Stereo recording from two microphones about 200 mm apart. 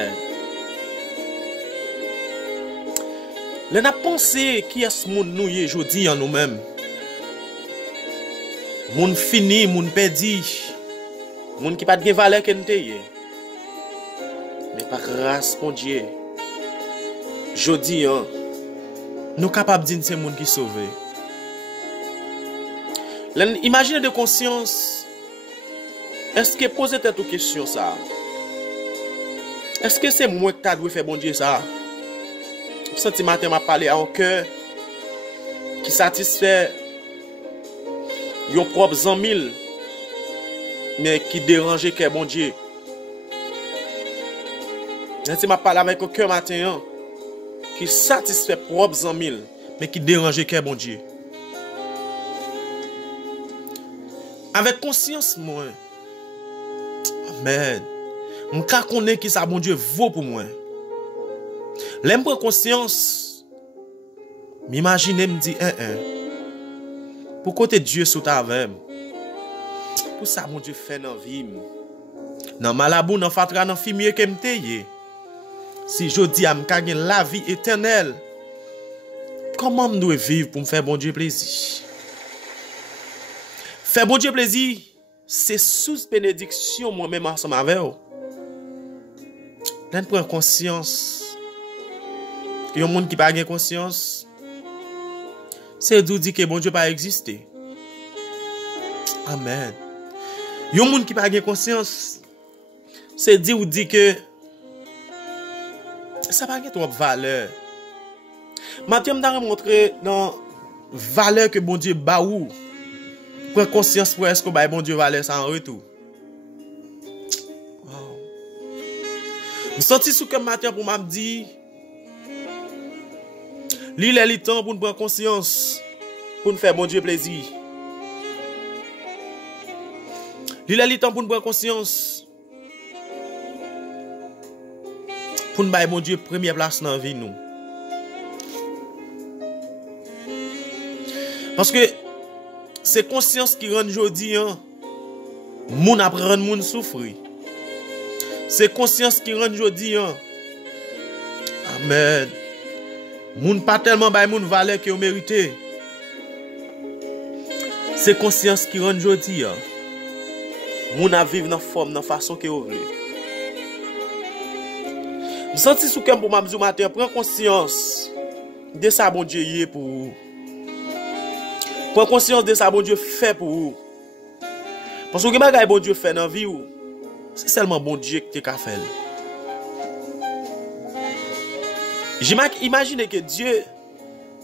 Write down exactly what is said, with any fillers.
Le n'a pensé qui est moun nou ye jodi en nous-mêmes. Moun fini, moun perdi. Moun qui pas de valeur que nous ye. Mais par grâce mon Dieu. Jodi hein, nous capables de dire c'est moun qui sauvé. Imaginez de conscience. Est-ce que posez tête aux questions ça? Est-ce que c'est moi qui dois faire bon Dieu ça? Ce matin m'a parlé à un cœur qui satisfait yon propre en mille, mais qui dérangeait que bon Dieu. Ce m'a parlé avec un cœur matin qui satisfait propre en mille, mais qui dérangeait que bon Dieu. Avec conscience moi. Amen. Je connais qui ça bon Dieu vaut pour moi. L'aime prendre conscience. M'imaginer me dit un un. Pour côté Dieu sous ta avec. Pour ça mon Dieu fait dans vie. Dans malabou dans fatra dans fumier que m'teye. Si je dis à m'ka gen la vie éternelle. Comment me dois vivre pour me faire bon Dieu plaisir? Faire bon Dieu plaisir, c'est sous bénédiction moi-même ensemble avec vous. L'en prend conscience. Il y a un monde qui n'a pas conscience. C'est d'où dit que bon Dieu pas existé. Amen. Il y a un monde qui n'a pas conscience. C'est d'où dit que ça n'a pas trop de valeur. Maintenant, je vais montrer dans la valeur que bon Dieu ba ou. Prends conscience pour est-ce que bon Dieu valeur ça en retour. Wow. Je sorti sous comme matin pour me dire l'île est le temps pour nous prendre conscience pour nous faire bon Dieu plaisir. L'île est le temps pour nous prendre conscience pour nous faire bon Dieu première place dans la vie nous. Parce que c'est conscience qui rend aujourd'hui hein, moun apprend moun souffrir. C'est conscience qui rend aujourd'hui hein. Amen. Moun pas tellement bay moun valeur que vous méritez. C'est conscience qui rend aujourd'hui hein. Moun a vivre dans forme dans façon que vous voulez. Vous sentez sous comme pour m'abdou matin prends conscience de ça bon Dieu y est pour vous. Prends conscience de ça bon Dieu fait pour vous. Parce que ce que bon Dieu fait dans la vie, c'est seulement bon Dieu qui t'a fait. Imaginez que Dieu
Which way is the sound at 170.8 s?
30° right (ahead or behind).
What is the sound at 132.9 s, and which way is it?
Music, 30° right (ahead or behind).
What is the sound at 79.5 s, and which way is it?
Speech, 5° left (ahead or behind).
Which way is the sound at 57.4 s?
Centre (ahead or behind).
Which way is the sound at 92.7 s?
Centre (ahead or behind).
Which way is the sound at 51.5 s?
30° right (ahead or behind).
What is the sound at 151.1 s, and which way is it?
Music, 30° right (ahead or behind).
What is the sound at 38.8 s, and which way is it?
Speech, centre (ahead or behind).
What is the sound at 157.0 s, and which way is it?
Music, 30° right (ahead or behind).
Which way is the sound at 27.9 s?
30° right (ahead or behind).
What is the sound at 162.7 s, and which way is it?
Saxophone, 30° right (ahead or behind).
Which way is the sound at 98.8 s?
30° right (ahead or behind).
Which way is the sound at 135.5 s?
Centre (ahead or behind).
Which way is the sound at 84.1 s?
Centre (ahead or behind).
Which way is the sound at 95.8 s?
5° left (ahead or behind).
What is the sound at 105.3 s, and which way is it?
Saxophone, 30° right (ahead or behind).